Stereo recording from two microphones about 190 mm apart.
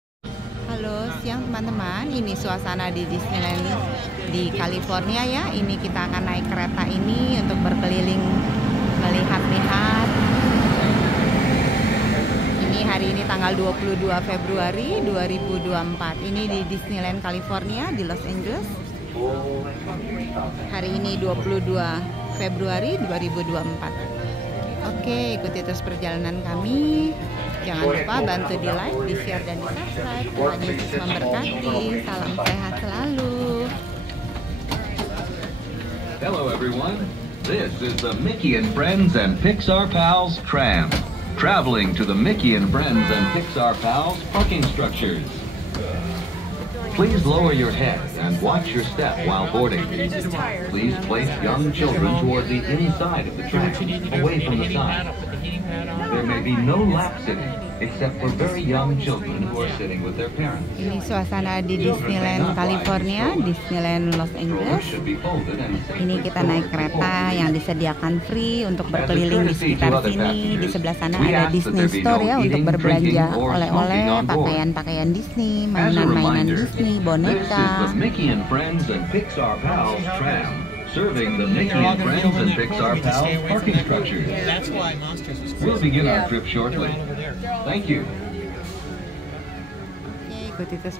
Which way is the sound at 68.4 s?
5° left (ahead or behind).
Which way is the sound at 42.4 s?
10° left (ahead or behind).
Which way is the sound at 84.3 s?
65° left (ahead or behind).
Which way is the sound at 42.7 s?
25° left (ahead or behind).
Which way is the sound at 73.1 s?
15° left (ahead or behind).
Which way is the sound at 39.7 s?
30° right (ahead or behind).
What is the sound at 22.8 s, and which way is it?
Speech, centre (ahead or behind).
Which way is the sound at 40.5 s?
5° right (ahead or behind).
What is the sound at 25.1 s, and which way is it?
Speech, centre (ahead or behind).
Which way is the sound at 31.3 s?
Centre (ahead or behind).